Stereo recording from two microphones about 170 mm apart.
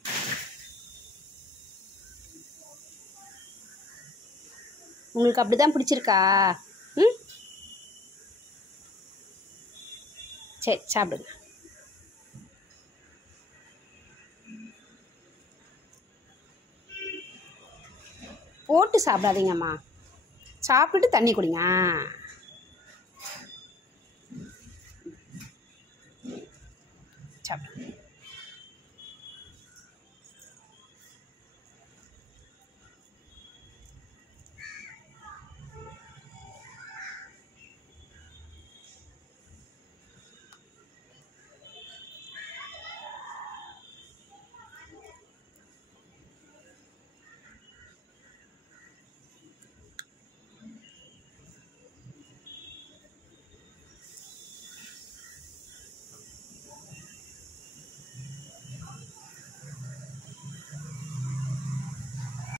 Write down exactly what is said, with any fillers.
உங்களுக்கு அப்படி தான் பிடிச்சிருக்கா? ம் சரி சாப்பிடுங்க. போட்டு சாப்பிடாதீங்கம்மா, சாப்பிட்டுட்டு தண்ணி குடிங்க. சாப்பிடுங்க.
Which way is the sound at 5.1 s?
20° right (ahead or behind).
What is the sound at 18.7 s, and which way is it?
A woman's voice, 20° right (ahead or behind).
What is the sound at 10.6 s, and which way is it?
Speech, 15° right (ahead or behind).